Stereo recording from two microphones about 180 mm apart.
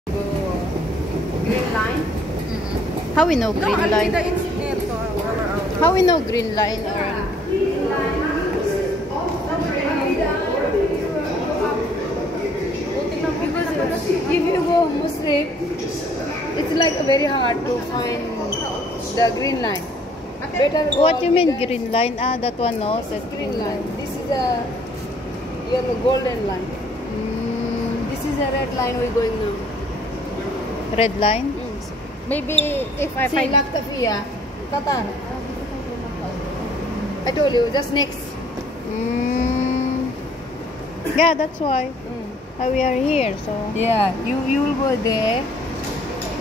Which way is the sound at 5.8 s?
15° left (ahead or behind).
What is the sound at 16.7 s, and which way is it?
Speech, 25° left (ahead or behind).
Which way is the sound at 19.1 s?
20° left (ahead or behind).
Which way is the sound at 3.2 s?
Centre (ahead or behind).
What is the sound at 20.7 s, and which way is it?
Speech, 30° left (ahead or behind).